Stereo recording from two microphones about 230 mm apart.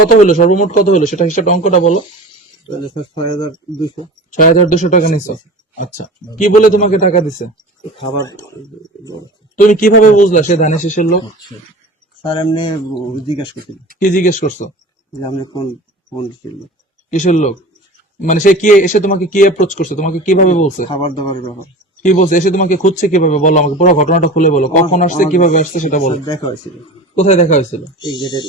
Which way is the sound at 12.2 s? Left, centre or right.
Left.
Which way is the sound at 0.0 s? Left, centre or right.
Left.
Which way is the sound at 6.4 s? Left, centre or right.
Left.